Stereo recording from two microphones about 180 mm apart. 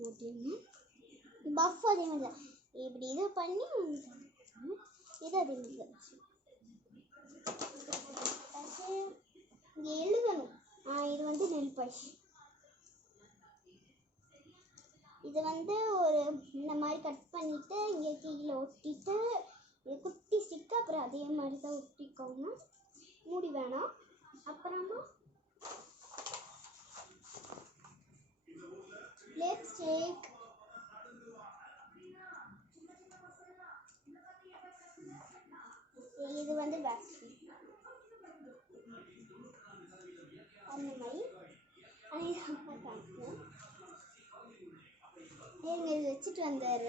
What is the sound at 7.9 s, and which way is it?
Typewriter, 20° right (ahead or behind).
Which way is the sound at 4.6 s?
25° right (ahead or behind).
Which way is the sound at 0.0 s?
25° right (ahead or behind).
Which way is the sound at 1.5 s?
25° right (ahead or behind).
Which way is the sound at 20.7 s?
35° right (ahead or behind).